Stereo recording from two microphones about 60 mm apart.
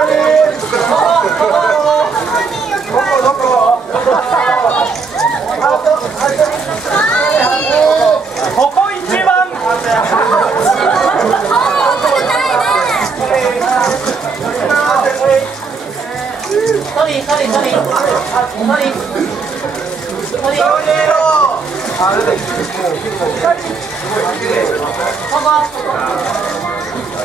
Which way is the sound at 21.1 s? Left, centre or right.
Centre.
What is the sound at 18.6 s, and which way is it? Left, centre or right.
Speech, centre.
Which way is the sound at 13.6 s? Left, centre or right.
Centre.